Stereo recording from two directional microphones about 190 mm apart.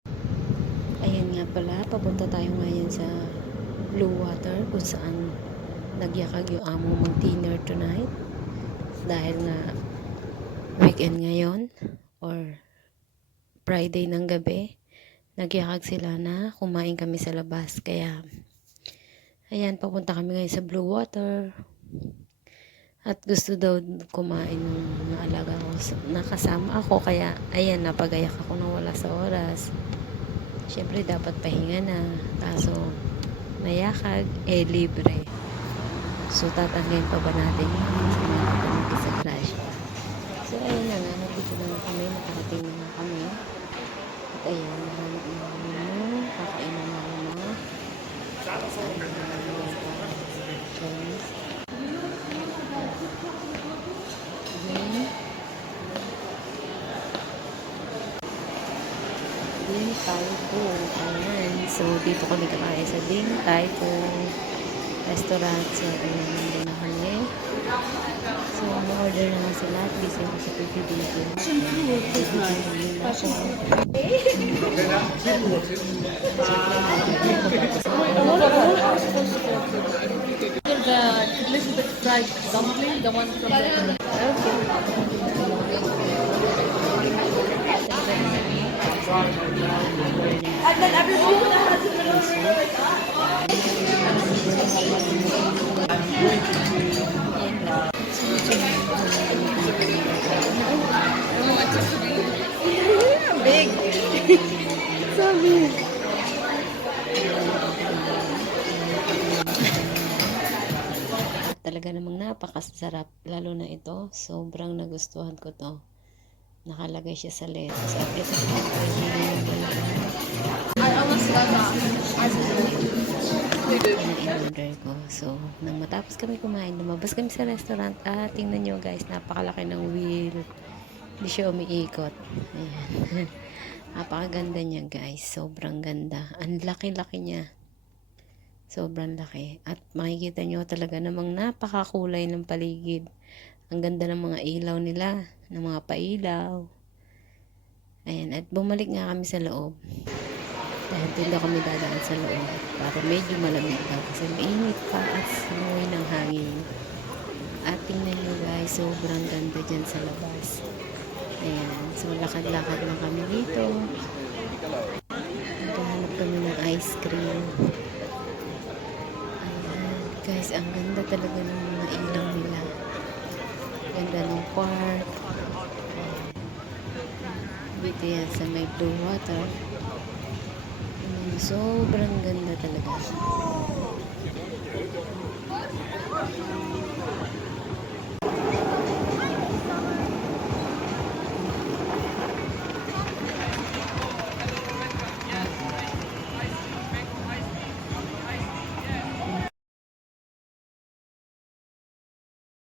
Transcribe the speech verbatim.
Ayan nga pala, papunta tayo ngayon sa Blue Water kung saan nagyakag yung amo mag-dinner tonight. Dahil nga weekend ngayon or Friday ng gabi, nagyakag sila na kumain kami sa labas. Kaya, ayan, papunta kami ngayon sa Blue Water. At gusto daw kumain ng naalaga ko. Nakasama ako, kaya ayan, napagayak ako na wala sa oras. Siyempre, dapat pahinga na. Kaso, nayakag, eh, libre. So, tatanggayin pa ba natin? Kasi sa crash. So, ayan na nga, nandito na kami, nakarating na kami. At ayan, nahanap na kami na, kakainan na kami na. Din Thai po. Ayan. So, dito kami kakain sa Din Thai po restaurant. So, ayan, nandun na kami. So, ma-order na nga sila. Busy ako sa pipibigyan. Pipibigyan na ako. The little bit fried dumpling, the one from the... Okay. And then everyone has a little like that. Big. So big. Talaga namang napakasarap, lalo na ito. Sobrang nagustuhan ko to. Nakalagay siya sa lettuce. At ito I almost love that. In-order ko. So, nang matapos kami kumain, lumabas kami sa restaurant. Ah, tingnan nyo guys, napakalaki ng wheel. Hindi siya umiikot. Ayan. Napakaganda niya guys. Sobrang ganda. Ang laki-laki niya. Sobrang laki. At makikita nyo talaga namang napakakulay ng paligid. Ang ganda ng mga ilaw nila. Ng mga pailaw. Ayan. At bumalik nga kami sa loob. Dahil doon kami dadaan sa loob. Para medyo malamig daw. Kasi mainit pa at sumuwi ng hangin. At tingnan nyo guys. Sobrang ganda dyan sa labas. Ayan. So lakad-lakad lang kami dito. Naghahanap kami ng ice cream. Guys, ang ganda talaga ng mga ilaw nila. Ganda ng park. Dito yan sa may Blue Water. Sobrang ganda talaga.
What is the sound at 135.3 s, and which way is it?
Speech, 45° right (ahead or behind).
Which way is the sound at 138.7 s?
45° right (ahead or behind).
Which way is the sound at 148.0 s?
50° right (ahead or behind).